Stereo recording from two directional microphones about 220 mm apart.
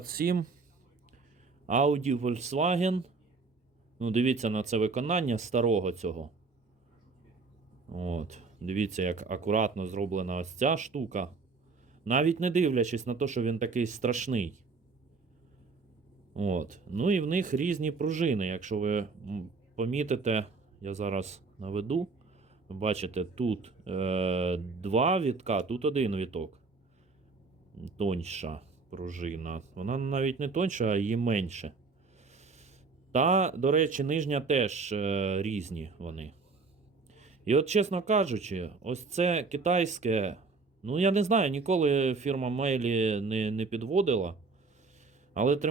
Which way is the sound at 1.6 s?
35° right (ahead or behind).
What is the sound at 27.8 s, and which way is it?
Speech, 30° right (ahead or behind).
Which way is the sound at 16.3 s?
30° right (ahead or behind).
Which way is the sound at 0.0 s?
40° right (ahead or behind).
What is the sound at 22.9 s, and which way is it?
Speech, 30° right (ahead or behind).